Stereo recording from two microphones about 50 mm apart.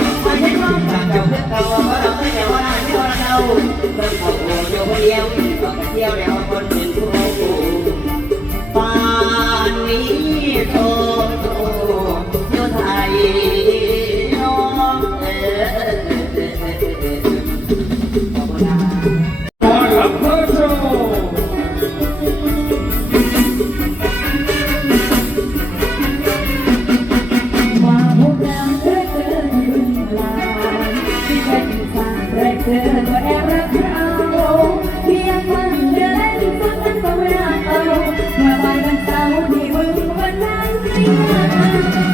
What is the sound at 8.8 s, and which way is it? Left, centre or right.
Music, right.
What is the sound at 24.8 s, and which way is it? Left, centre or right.
Music, right.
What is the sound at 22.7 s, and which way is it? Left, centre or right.
Music, right.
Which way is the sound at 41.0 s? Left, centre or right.
Right.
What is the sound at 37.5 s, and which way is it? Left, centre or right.
Music, right.